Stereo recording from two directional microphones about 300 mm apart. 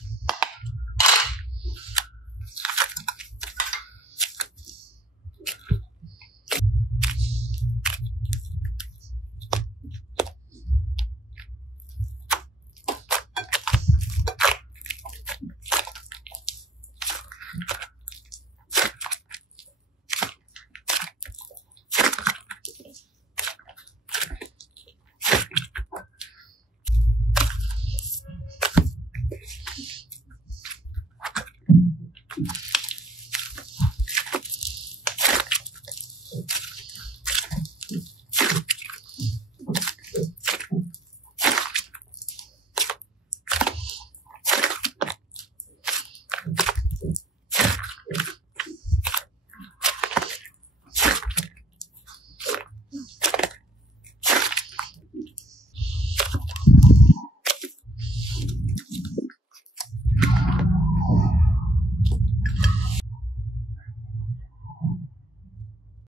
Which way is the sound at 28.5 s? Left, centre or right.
Centre.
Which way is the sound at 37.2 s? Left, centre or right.
Centre.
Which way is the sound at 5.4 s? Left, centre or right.
Centre.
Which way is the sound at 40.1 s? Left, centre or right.
Centre.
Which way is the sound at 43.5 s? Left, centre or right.
Centre.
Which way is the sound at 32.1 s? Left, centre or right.
Centre.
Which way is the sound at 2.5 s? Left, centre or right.
Centre.